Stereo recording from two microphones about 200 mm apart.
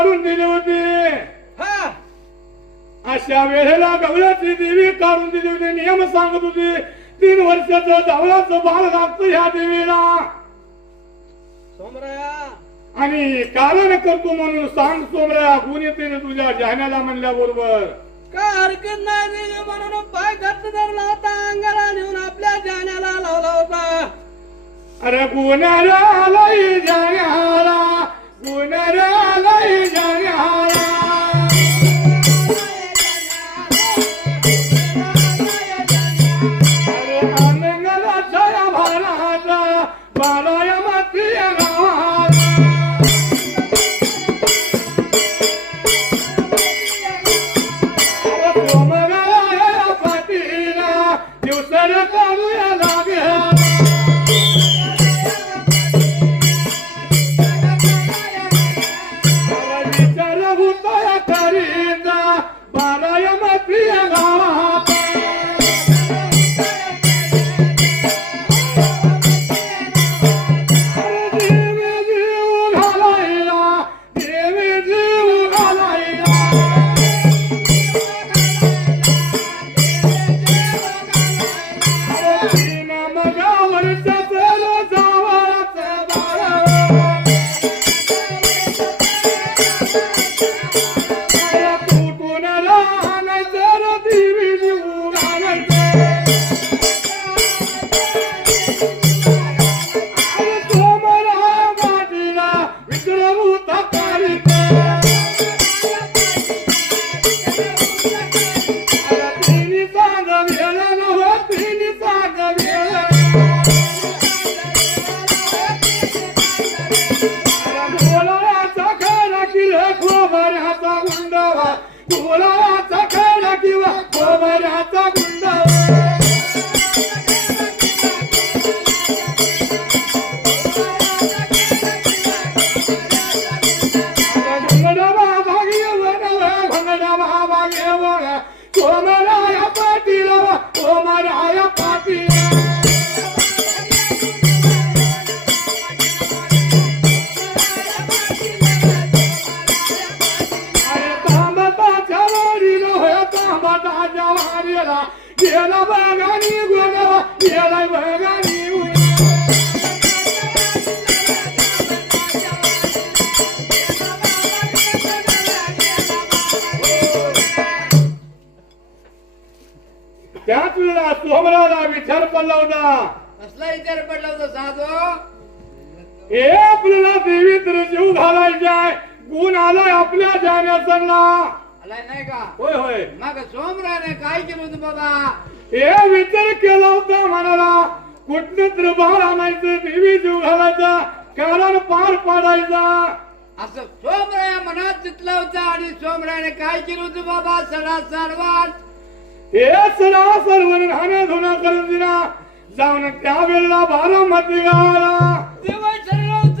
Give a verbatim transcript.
काढून दिली होती अशा वेळेला गवळ्याची देवी काढून दिली होती नियम सांगत होती तीन वर्षाचं जावळाचं बाळ लागतं ह्या देवीला सोमराया आणि कारण करतो म्हणून सांग सोमराया गुण येते तुझ्या जाण्याला म्हणल्या बरोबर काय हरकत नाही म्हणून पाय घट्ट धरला होता अंगाला नेऊन आपल्या जाण्याला लावला होता अरे गुन्ह्याला आलाय जाण्याला गुन्ह्याला आलाय जाण्याला त्याच वेळेला सोमराला विचार पडला होता कसला विचार पडला होता साधो हे आपल्याला देवी तर जीव घालायचाय गुण आलाय आपल्या जाण्याचा आलाय नाही का होय होय मग सोमराने काय केलं होतं बघा हे विचार केला होता म्हणाला कुठनं तर बाळ आणायचं देवी जीव घालायचा कारण पार पाडायचा असं सोमराया मनात चितला होता आणि सोमराने काय केलं होतं बाबा सडा सर्वात हे सडा सर्वन राहण्या धुना करून दिला जाऊन त्या वेळेला बारामती गावाला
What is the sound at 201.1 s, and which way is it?
Speech, 45° right (ahead or behind).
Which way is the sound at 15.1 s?
45° right (ahead or behind).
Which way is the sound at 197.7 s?
Centre (ahead or behind).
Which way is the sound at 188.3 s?
45° right (ahead or behind).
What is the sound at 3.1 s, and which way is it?
A man's voice, 50° right (ahead or behind).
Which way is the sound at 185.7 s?
50° right (ahead or behind).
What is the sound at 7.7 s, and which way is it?
A man's voice, 45° right (ahead or behind).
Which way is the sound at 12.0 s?
5° left (ahead or behind).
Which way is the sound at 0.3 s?
45° right (ahead or behind).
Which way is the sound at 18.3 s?
5° left (ahead or behind).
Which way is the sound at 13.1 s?
50° right (ahead or behind).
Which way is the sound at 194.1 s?
5° left (ahead or behind).